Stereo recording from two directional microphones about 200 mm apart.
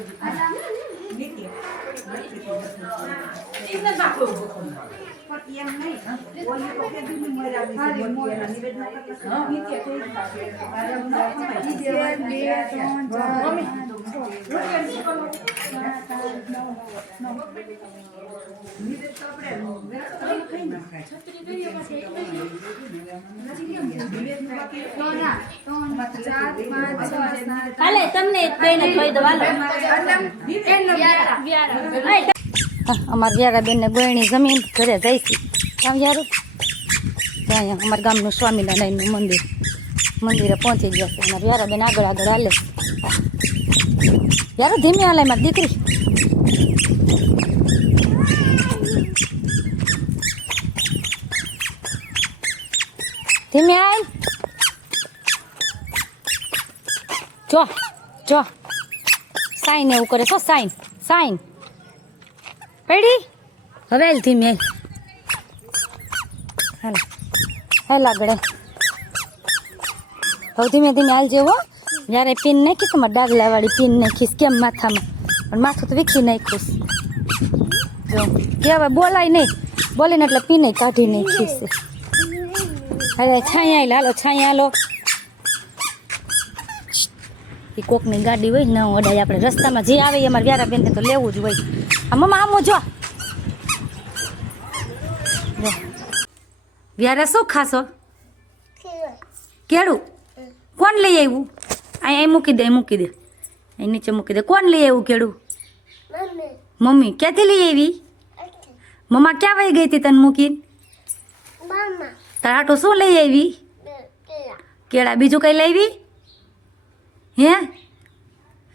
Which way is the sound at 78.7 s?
10° left (ahead or behind).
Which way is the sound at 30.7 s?
60° left (ahead or behind).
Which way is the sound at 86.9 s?
25° left (ahead or behind).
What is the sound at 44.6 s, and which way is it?
Speech, 20° left (ahead or behind).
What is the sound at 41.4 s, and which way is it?
Speech, 25° left (ahead or behind).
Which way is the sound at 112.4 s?
Centre (ahead or behind).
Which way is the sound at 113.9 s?
25° left (ahead or behind).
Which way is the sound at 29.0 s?
10° left (ahead or behind).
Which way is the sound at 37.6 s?
15° left (ahead or behind).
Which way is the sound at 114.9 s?
Centre (ahead or behind).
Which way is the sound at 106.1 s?
20° left (ahead or behind).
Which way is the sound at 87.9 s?
35° left (ahead or behind).